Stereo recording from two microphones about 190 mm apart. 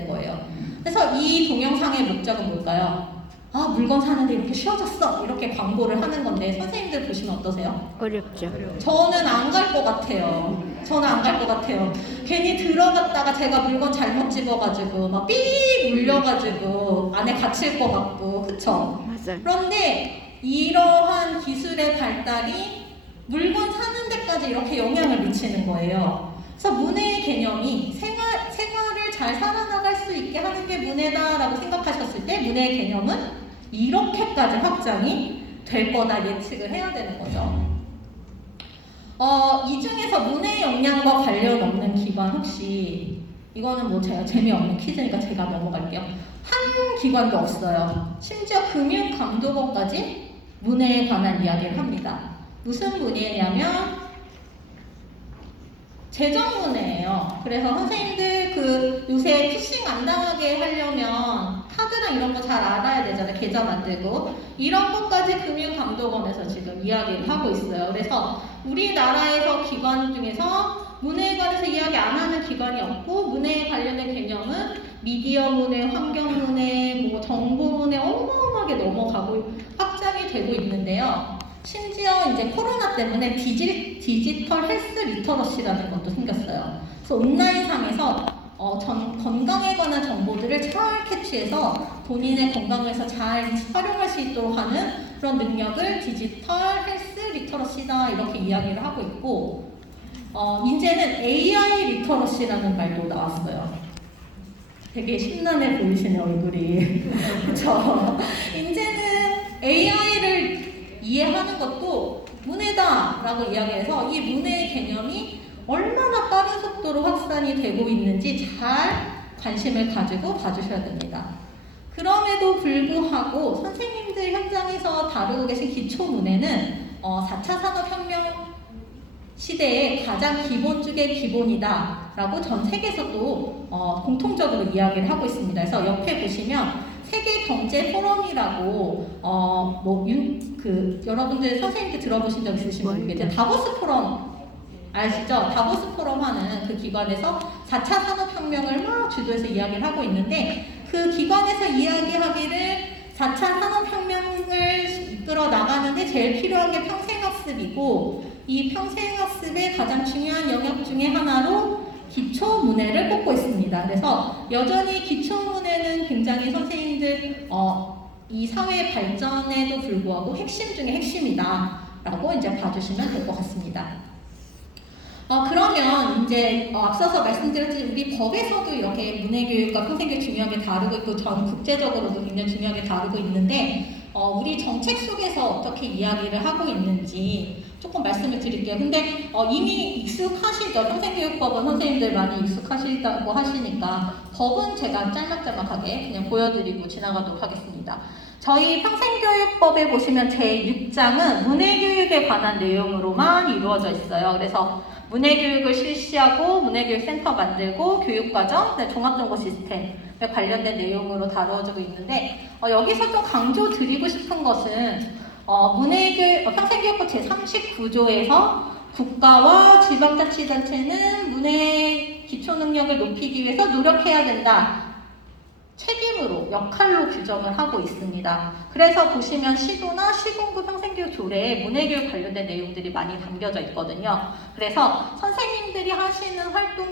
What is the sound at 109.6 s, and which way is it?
Female singing, 60° right (ahead or behind).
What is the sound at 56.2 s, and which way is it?
A woman's voice, 70° right (ahead or behind).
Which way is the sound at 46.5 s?
65° right (ahead or behind).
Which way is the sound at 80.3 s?
70° right (ahead or behind).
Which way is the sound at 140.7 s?
60° right (ahead or behind).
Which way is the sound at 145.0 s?
60° right (ahead or behind).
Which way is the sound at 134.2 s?
60° right (ahead or behind).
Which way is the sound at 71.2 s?
70° right (ahead or behind).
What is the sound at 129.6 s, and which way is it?
A woman's voice, 60° right (ahead or behind).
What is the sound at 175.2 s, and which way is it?
A woman's voice, 60° right (ahead or behind).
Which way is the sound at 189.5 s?
30° right (ahead or behind).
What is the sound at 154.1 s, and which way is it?
Music, 65° right (ahead or behind).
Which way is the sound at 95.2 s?
65° right (ahead or behind).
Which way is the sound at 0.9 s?
65° right (ahead or behind).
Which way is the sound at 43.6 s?
65° right (ahead or behind).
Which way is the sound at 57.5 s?
65° right (ahead or behind).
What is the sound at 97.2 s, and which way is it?
A woman's voice, 65° right (ahead or behind).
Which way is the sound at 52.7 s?
70° right (ahead or behind).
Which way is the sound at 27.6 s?
65° right (ahead or behind).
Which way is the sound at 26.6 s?
65° right (ahead or behind).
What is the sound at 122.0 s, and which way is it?
A woman's voice, 60° right (ahead or behind).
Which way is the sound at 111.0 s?
60° right (ahead or behind).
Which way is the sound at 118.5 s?
60° right (ahead or behind).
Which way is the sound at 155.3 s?
65° right (ahead or behind).